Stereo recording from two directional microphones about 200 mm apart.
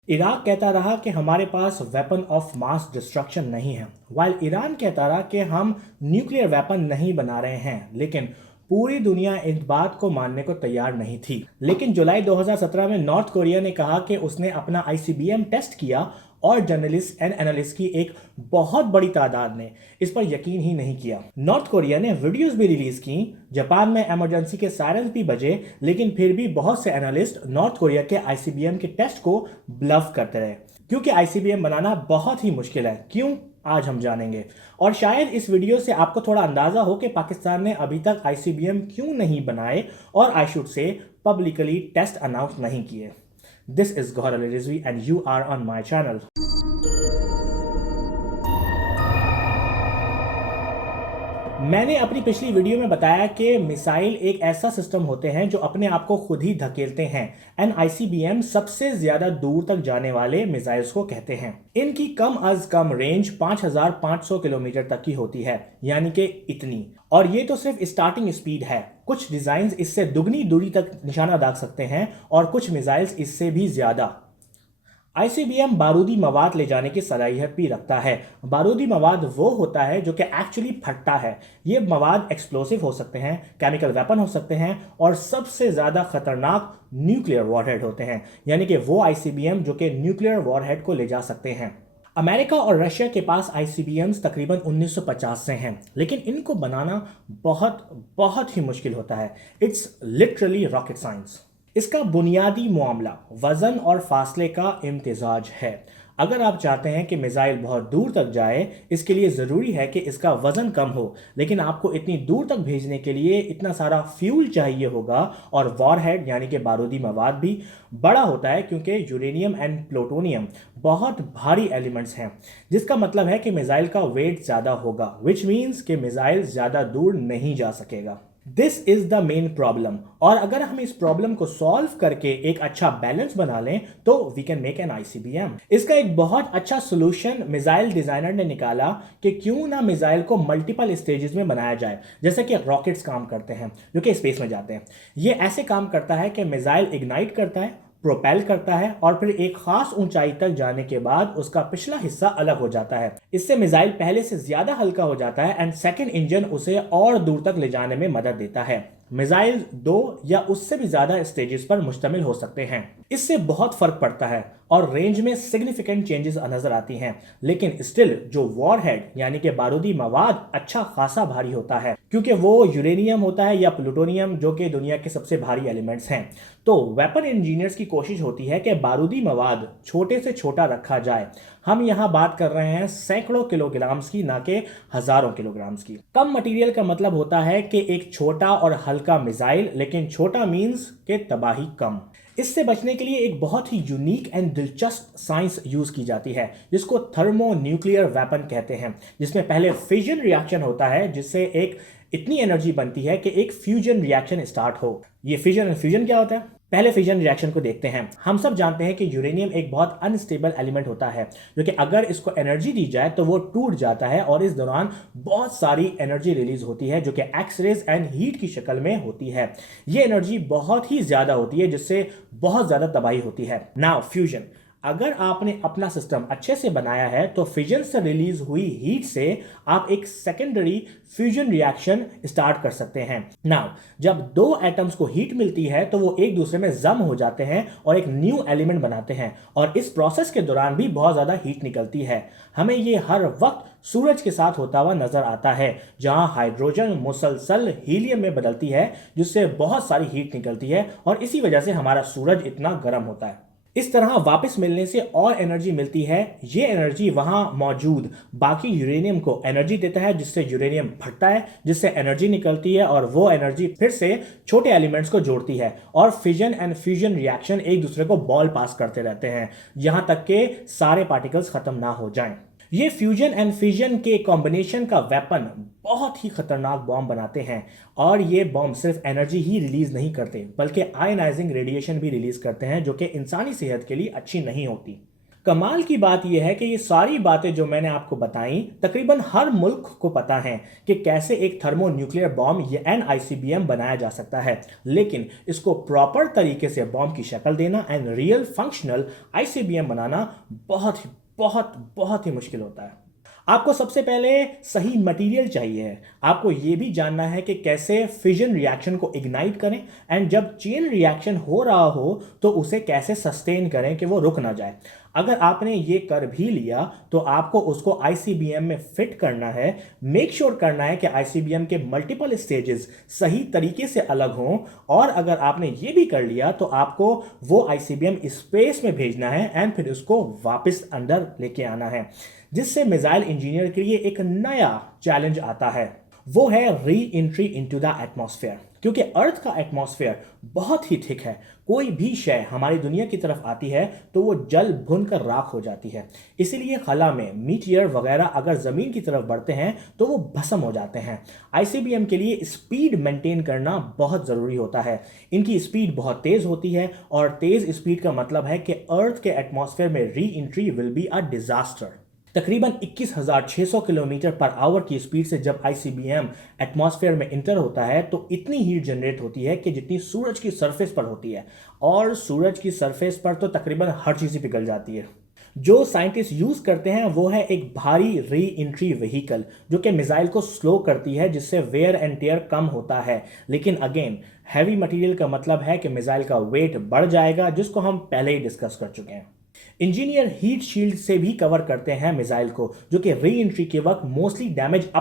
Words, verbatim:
Iraq कहता रहा कि हमारे पास वेपन ऑफ मास डिस्ट्रक्शन नहीं है, वाइल ईरान कहता रहा कि हम न्यूक्लियर वेपन नहीं बना रहे हैं। लेकिन पूरी दुनिया इस बात को मानने को तैयार नहीं थी। लेकिन जुलाई दो हज़ार सत्रह में नॉर्थ कोरिया ने कहा कि उसने अपना आई सी बी एम टेस्ट किया और जर्नलिस्ट एंड एनालिस्ट की एक बहुत बड़ी तादाद ने इस पर यकीन ही नहीं किया। नॉर्थ कोरिया ने वीडियोस भी रिलीज की, जापान में इमरजेंसी के सायरन्स भी बजे, लेकिन फिर भी बहुत से एनालिस्ट नॉर्थ कोरिया के आई सी बी एम के टेस्ट को ब्लफ करते रहे, क्योंकि आई सी बी एम बनाना बहुत ही मुश्किल है। क्यों, आज हम जानेंगे। और शायद इस वीडियो से आपको थोड़ा अंदाजा हो कि पाकिस्तान ने अभी तक आई सी बी एम क्यों नहीं बनाए और I should say publicly test announce नहीं किए। This is Gauhar Ali Rizvi and you are on my channel. मैंने अपनी पिछली वीडियो में बताया कि मिसाइल एक ऐसा सिस्टम होते हैं जो अपने आप को खुद ही धकेलते हैं, and I C B M सबसे ज्यादा दूर तक जाने वाले मिसाइल्स को कहते हैं। इनकी कम अज कम रेंज पाँच हज़ार पाँच सौ किलोमीटर तक की होती है, यानी कि इतनी। और ये तो सिर्फ स्टार्टिंग स्पीड है, कुछ डिजाइन इससे दुगनी दूरी तक निशाना दाग सकते हैं और कुछ मिसाइल्स इससे भी ज्यादा। आई सी बी एम बारूदी मवाद ले जाने की सलाहियत भी रखता है। बारूदी मवाद वो होता है जो कि एक्चुअली फटता है। ये मवाद एक्सप्लोसिव हो सकते हैं, केमिकल वेपन हो सकते हैं और सबसे ज़्यादा खतरनाक न्यूक्लियर वॉरहेड होते हैं, यानी कि वो आई सी बी एम जो कि न्यूक्लियर वॉरहेड को ले जा सकते हैं। अमेरिका और रशिया के पास आई सी बी एम्स तकरीबन उन्नीस सौ पचास से हैं, लेकिन इनको बनाना बहुत बहुत ही मुश्किल होता है। It's literally rocket science. इसका बुनियादी मामला वजन और फासले का इम्तिजाज है। अगर आप चाहते हैं कि मिसाइल बहुत दूर तक जाए, इसके लिए ज़रूरी है कि इसका वजन कम हो, लेकिन आपको इतनी दूर तक भेजने के लिए इतना सारा फ्यूल चाहिए होगा और वॉरहेड यानी कि बारूदी मवाद भी बड़ा होता है, क्योंकि यूरेनियम एंड प्लूटोनियम बहुत भारी एलिमेंट्स हैं, जिसका मतलब है कि मिसाइल का वेट ज़्यादा होगा, विच मीन्स कि मिसाइल ज़्यादा दूर नहीं जा सकेगा। This is the main problem. और अगर हम इस प्रॉब्लम को सॉल्व करके एक अच्छा बैलेंस बना लें तो we can make an I C B M. इसका एक बहुत अच्छा सोल्यूशन मिसाइल डिजाइनर ने निकाला कि क्यों ना मिसाइल को मल्टीपल स्टेजेस में बनाया जाए, जैसे कि रॉकेट्स काम करते हैं जो कि स्पेस में जाते हैं। ये ऐसे काम करता है कि मिसाइल इग्नाइट करता है, प्रोपेल करता है और फिर एक खास ऊंचाई तक जाने के बाद उसका पिछला हिस्सा अलग हो जाता है। इससे मिसाइल पहले से ज्यादा हल्का हो जाता है एंड सेकंड इंजन उसे और दूर तक ले जाने में मदद देता है। मिसाइल दो या उससे भी ज्यादा स्टेजेस पर मुश्तमिल हो सकते हैं। इससे बहुत फर्क पड़ता है और रेंज में सिग्निफिकेंट चेंजेस नजर आती हैं, लेकिन स्टिल जो वॉरहेड यानी कि बारूदी मवाद अच्छा खासा भारी होता है, क्योंकि वो यूरेनियम होता है या प्लूटोनियम जो कि दुनिया के सबसे भारी एलिमेंट्स हैं। तो वेपन इंजीनियर्स की कोशिश होती है कि बारूदी मवाद छोटे से छोटा रखा जाए। हम यहाँ बात कर रहे हैं सैकड़ों किलोग्राम्स की, ना कि हजारों किलोग्राम्स की। कम मटेरियल का मतलब होता है कि एक छोटा और हल्का मिसाइल, लेकिन छोटा मीन्स के तबाही कम। इससे बचने के लिए एक बहुत ही यूनिक एंड दिलचस्प साइंस यूज की जाती है, जिसको थर्मो न्यूक्लियर वेपन कहते हैं, जिसमें पहले फिजन रिएक्शन होता है, जिससे एक इतनी एनर्जी बनती है कि एक फ्यूजन रिएक्शन स्टार्ट हो। ये फिजन एंड फ्यूजन क्या होता है? पहले फिजन रिएक्शन को देखते हैं। हम सब जानते हैं कि यूरेनियम एक बहुत अनस्टेबल एलिमेंट होता है जो कि अगर इसको एनर्जी दी जाए तो वो टूट जाता है और इस दौरान बहुत सारी एनर्जी रिलीज होती है जो कि एक्स रेज एंड हीट की शक्ल में होती है। ये एनर्जी बहुत ही ज्यादा होती है जिससे बहुत ज्यादा तबाही होती है। नाउ फ्यूजन, अगर आपने अपना सिस्टम अच्छे से बनाया है तो फिजन से रिलीज हुई हीट से आप एक सेकेंडरी फ्यूजन रिएक्शन स्टार्ट कर सकते हैं। नाउ जब दो एटम्स को हीट मिलती है तो वो एक दूसरे में जम हो जाते हैं और एक न्यू एलिमेंट बनाते हैं और इस प्रोसेस के दौरान भी बहुत ज्यादा हीट निकलती है। हमें ये हर वक्त सूरज के साथ होता हुआ नजर आता है जहां हाइड्रोजन मुसलसल हीलियम में बदलती है जिससे बहुत सारी हीट निकलती है और इसी वजह से हमारा सूरज इतना गर्म होता है। इस तरह वापस मिलने से और एनर्जी मिलती है। ये एनर्जी वहां मौजूद बाकी यूरेनियम को एनर्जी देता है जिससे यूरेनियम फटता है जिससे एनर्जी निकलती है और वो एनर्जी फिर से छोटे एलिमेंट्स को जोड़ती है और फिजन एंड फ्यूजन रिएक्शन एक दूसरे को बॉल पास करते रहते हैं यहां तक कि सारे पार्टिकल्स खत्म ना हो जाएं। ये फ्यूजन एंड फिजन के कॉम्बिनेशन का वेपन बहुत ही खतरनाक बॉम्ब बनाते हैं और ये बॉम्ब सिर्फ एनर्जी ही रिलीज नहीं करते बल्कि आयनाइजिंग रेडिएशन भी रिलीज करते हैं जो कि इंसानी सेहत के लिए अच्छी नहीं होती। कमाल की बात यह है कि ये सारी बातें जो मैंने आपको बताई तकरीबन हर मुल्क को पता है कि कैसे एक थर्मो न्यूक्लियर बॉम्ब या एन आई सी बी एम बनाया जा सकता है, लेकिन इसको प्रॉपर तरीके से बॉम्ब की शक्ल देना and real functional I C B M बनाना बहुत ही बहुत बहुत ही मुश्किल होता है। आपको सबसे पहले सही मटेरियल चाहिए है। आपको ये भी जानना है कि कैसे फिजन रिएक्शन को इग्नाइट करें एंड जब चेन रिएक्शन हो रहा हो तो उसे कैसे सस्टेन करें कि वो रुक ना जाए। अगर आपने ये कर भी लिया तो आपको उसको आई सी बी एम में फिट करना है। मेक श्योर करना है कि आई सी बी एम के मल्टीपल स्टेजेस सही तरीके से अलग हों और अगर आपने ये भी कर लिया तो आपको वो आई सी बी एम स्पेस में भेजना है एंड फिर उसको वापस अंदर लेके आना है, जिससे मिसाइल इंजीनियर के लिए एक नया चैलेंज आता है। वो है re entry into the atmosphere, क्योंकि अर्थ का एटमॉस्फेयर बहुत ही थिक है। कोई भी शय हमारी दुनिया की तरफ आती है तो वो जल भुन कर राख हो जाती है। इसीलिए खला में मीटियर वगैरह अगर ज़मीन की तरफ बढ़ते हैं तो वो भस्म हो जाते हैं। आई सी बी एम के लिए स्पीड मेंटेन करना बहुत ज़रूरी होता है। इनकी स्पीड बहुत तेज़ होती है और तेज़ स्पीड का मतलब है कि अर्थ के एटमॉस्फेयर में re entry will be a disaster. तकरीबन इक्कीस हज़ार छह सौ किलोमीटर पर आवर की स्पीड से जब आई सी बी एम एटमॉस्फेयर में इंटर होता है तो इतनी हीट जनरेट होती है कि जितनी सूरज की सरफेस पर होती है, और सूरज की सरफेस पर तो तकरीबन हर चीज़ पिघल जाती है। जो साइंटिस्ट यूज़ करते हैं वो है एक भारी री एंट्री व्हीकल जो कि मिसाइल को स्लो करती है जिससे वेयर एंड टेयर कम होता है। लेकिन अगेन हैवी मटेरियल का मतलब है कि मिसाइल का वेट बढ़ जाएगा, जिसको हम पहले ही डिस्कस कर चुके हैं। इंजीनियर हीट शील्ड से भी कवर करते हैं मिसाइल को, जो कि री एंट्री के वक्त मोस्टली डैमेज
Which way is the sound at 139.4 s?
35° right (ahead or behind).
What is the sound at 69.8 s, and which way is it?
Speech, 35° right (ahead or behind).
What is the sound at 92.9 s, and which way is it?
Speech, 35° right (ahead or behind).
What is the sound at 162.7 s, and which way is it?
Speech, 40° right (ahead or behind).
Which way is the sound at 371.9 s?
40° right (ahead or behind).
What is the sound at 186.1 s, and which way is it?
Speech, 35° right (ahead or behind).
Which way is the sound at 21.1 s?
35° right (ahead or behind).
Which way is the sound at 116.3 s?
35° right (ahead or behind).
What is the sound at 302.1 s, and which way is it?
Speech, 40° right (ahead or behind).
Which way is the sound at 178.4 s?
40° right (ahead or behind).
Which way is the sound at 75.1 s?
35° right (ahead or behind).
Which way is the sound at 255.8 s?
40° right (ahead or behind).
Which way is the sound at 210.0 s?
35° right (ahead or behind).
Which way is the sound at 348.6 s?
35° right (ahead or behind).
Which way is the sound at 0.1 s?
35° right (ahead or behind).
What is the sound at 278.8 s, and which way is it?
Speech, 40° right (ahead or behind).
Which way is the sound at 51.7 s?
35° right (ahead or behind).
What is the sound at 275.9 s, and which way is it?
Speech, 35° right (ahead or behind).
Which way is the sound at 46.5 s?
Centre (ahead or behind).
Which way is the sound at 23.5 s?
35° right (ahead or behind).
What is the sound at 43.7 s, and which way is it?
Speech, 35° right (ahead or behind).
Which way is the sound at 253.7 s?
40° right (ahead or behind).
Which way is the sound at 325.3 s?
40° right (ahead or behind).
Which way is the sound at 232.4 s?
35° right (ahead or behind).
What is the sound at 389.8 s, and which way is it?
Speech, 35° right (ahead or behind).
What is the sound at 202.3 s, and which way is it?
Speech, 35° right (ahead or behind).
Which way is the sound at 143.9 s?
35° right (ahead or behind).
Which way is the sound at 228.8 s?
40° right (ahead or behind).